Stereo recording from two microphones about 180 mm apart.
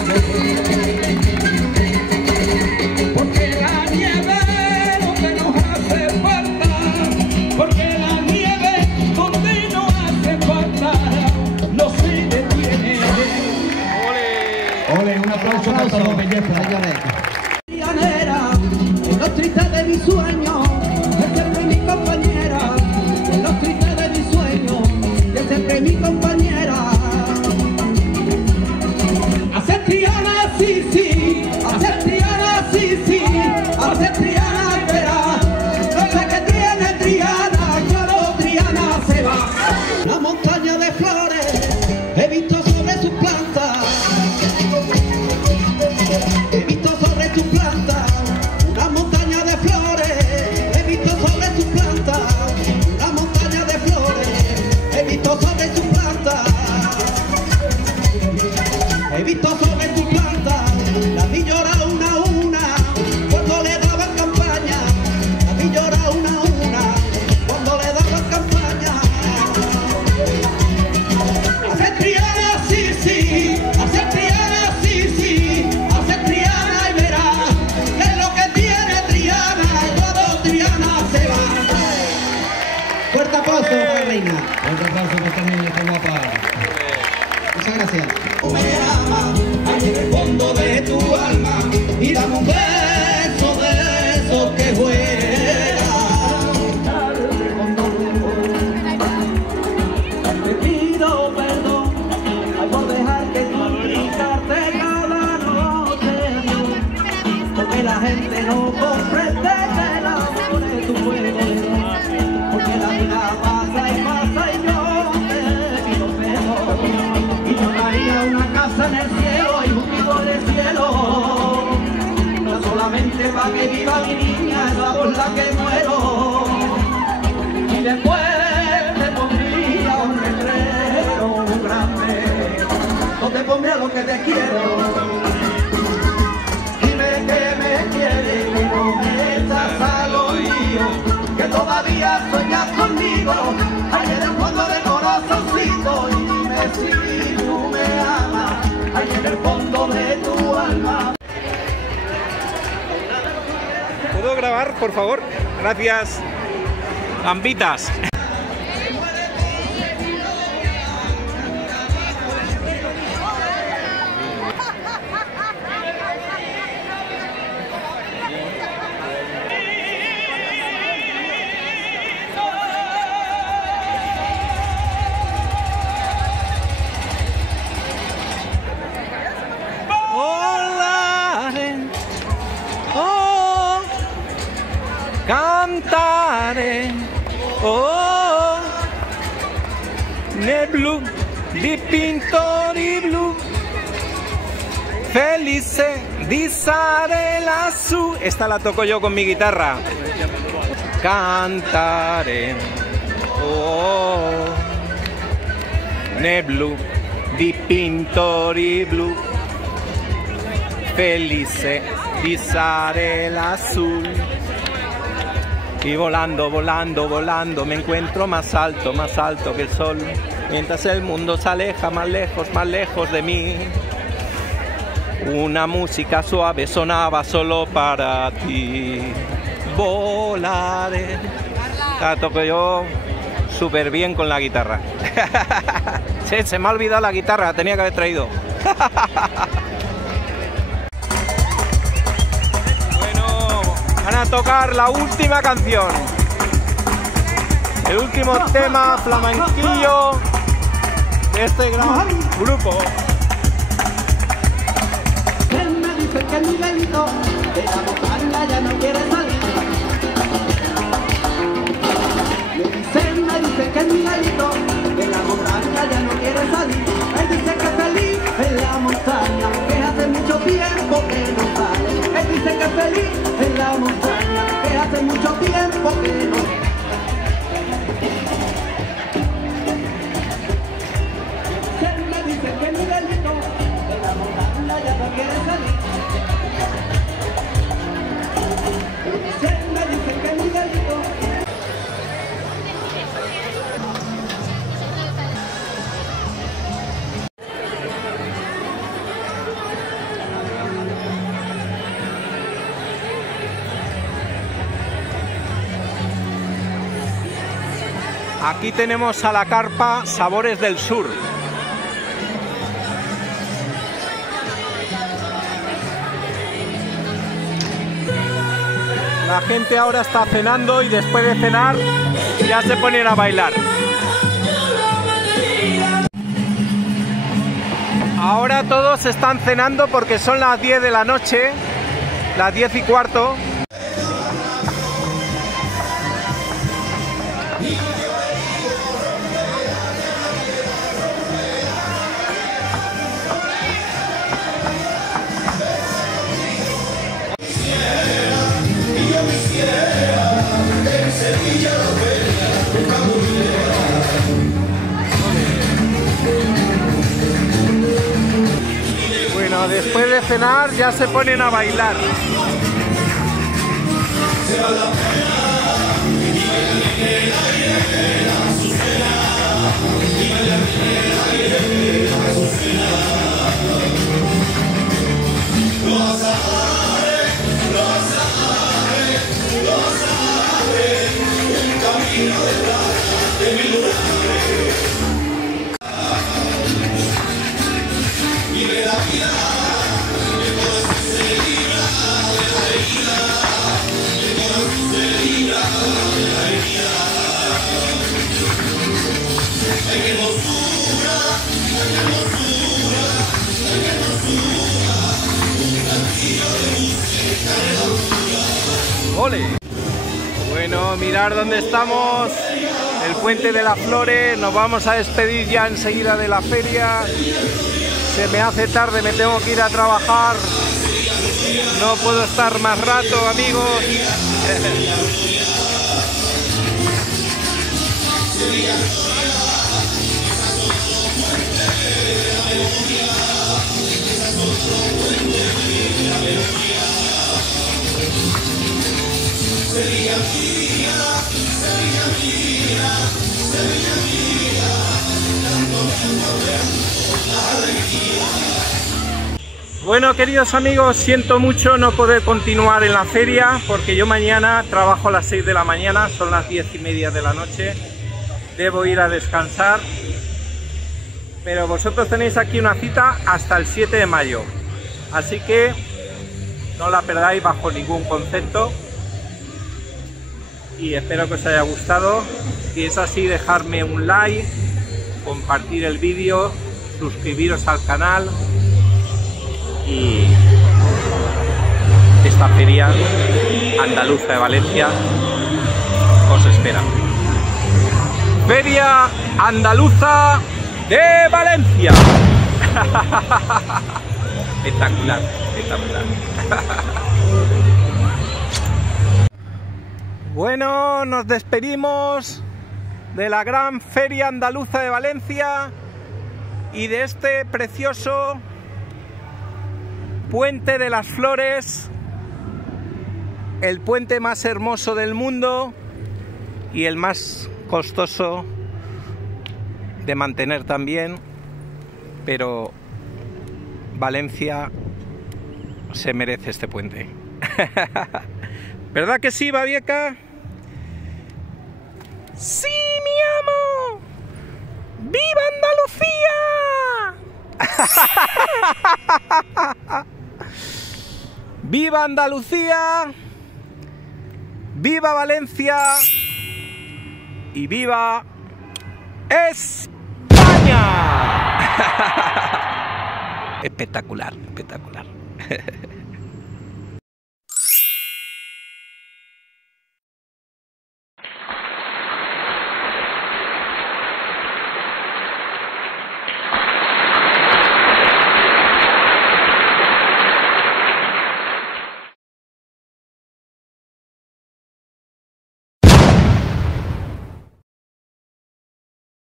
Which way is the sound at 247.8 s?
15° left (ahead or behind).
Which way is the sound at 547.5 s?
10° left (ahead or behind).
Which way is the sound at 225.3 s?
10° left (ahead or behind).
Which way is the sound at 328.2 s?
5° left (ahead or behind).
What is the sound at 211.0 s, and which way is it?
Speech, 5° left (ahead or behind).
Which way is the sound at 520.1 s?
15° left (ahead or behind).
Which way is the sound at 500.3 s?
10° left (ahead or behind).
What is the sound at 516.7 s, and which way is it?
Speech, 10° left (ahead or behind).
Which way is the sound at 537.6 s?
15° left (ahead or behind).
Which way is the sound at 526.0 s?
10° left (ahead or behind).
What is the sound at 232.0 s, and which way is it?
Speech, 10° left (ahead or behind).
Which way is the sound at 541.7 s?
30° left (ahead or behind).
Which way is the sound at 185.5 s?
5° left (ahead or behind).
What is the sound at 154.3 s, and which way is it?
Speech, centre (ahead or behind).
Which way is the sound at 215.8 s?
5° left (ahead or behind).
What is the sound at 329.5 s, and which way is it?
Speech, 15° left (ahead or behind).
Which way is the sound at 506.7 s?
Centre (ahead or behind).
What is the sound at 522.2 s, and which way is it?
Speech, 20° left (ahead or behind).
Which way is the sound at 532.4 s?
Centre (ahead or behind).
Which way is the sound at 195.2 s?
Centre (ahead or behind).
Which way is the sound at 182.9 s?
5° left (ahead or behind).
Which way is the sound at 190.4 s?
5° left (ahead or behind).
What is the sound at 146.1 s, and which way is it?
Music, 25° left (ahead or behind).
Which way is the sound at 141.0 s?
25° left (ahead or behind).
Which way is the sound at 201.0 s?
5° left (ahead or behind).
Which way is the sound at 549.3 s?
5° left (ahead or behind).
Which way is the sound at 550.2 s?
Centre (ahead or behind).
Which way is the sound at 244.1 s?
Centre (ahead or behind).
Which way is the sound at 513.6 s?
15° left (ahead or behind).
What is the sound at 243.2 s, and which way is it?
Music, 5° left (ahead or behind).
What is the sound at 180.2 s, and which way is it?
Music, 5° left (ahead or behind).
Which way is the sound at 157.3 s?
Centre (ahead or behind).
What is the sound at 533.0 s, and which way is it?
Cat, 10° left (ahead or behind).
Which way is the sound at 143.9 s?
25° left (ahead or behind).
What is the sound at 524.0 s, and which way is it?
Speech, 10° left (ahead or behind).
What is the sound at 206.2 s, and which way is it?
Speech, 5° left (ahead or behind).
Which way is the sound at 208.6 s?
10° left (ahead or behind).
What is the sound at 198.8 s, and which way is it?
Speech, centre (ahead or behind).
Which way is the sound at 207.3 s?
5° left (ahead or behind).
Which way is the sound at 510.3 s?
5° left (ahead or behind).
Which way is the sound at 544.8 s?
15° left (ahead or behind).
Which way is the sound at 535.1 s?
10° left (ahead or behind).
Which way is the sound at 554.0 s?
Centre (ahead or behind).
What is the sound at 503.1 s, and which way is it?
A man's voice, 10° left (ahead or behind).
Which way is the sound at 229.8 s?
Centre (ahead or behind).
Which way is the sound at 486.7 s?
Centre (ahead or behind).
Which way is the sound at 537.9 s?
5° left (ahead or behind).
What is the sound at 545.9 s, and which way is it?
Music, centre (ahead or behind).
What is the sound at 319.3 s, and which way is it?
Speech, 20° left (ahead or behind).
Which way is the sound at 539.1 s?
15° left (ahead or behind).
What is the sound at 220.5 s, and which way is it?
Speech, 25° left (ahead or behind).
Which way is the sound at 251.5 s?
30° left (ahead or behind).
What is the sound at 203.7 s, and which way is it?
Speech, 5° left (ahead or behind).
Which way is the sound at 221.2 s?
Centre (ahead or behind).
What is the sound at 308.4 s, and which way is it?
Speech, centre (ahead or behind).